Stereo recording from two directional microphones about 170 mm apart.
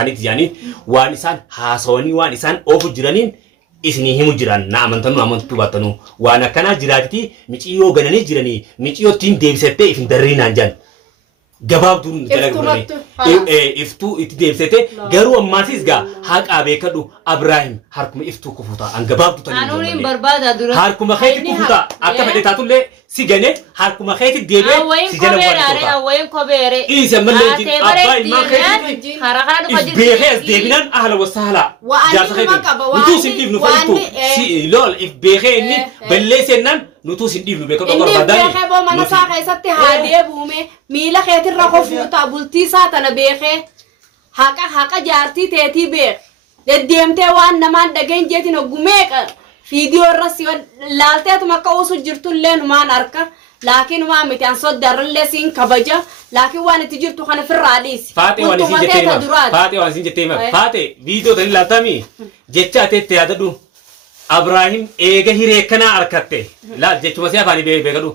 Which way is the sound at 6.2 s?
25° left (ahead or behind).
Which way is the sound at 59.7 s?
25° left (ahead or behind).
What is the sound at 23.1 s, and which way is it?
Speech, 30° left (ahead or behind).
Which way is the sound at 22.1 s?
25° left (ahead or behind).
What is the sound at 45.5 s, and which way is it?
A woman's voice, 25° right (ahead or behind).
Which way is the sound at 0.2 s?
30° left (ahead or behind).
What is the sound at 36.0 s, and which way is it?
Speech, 30° left (ahead or behind).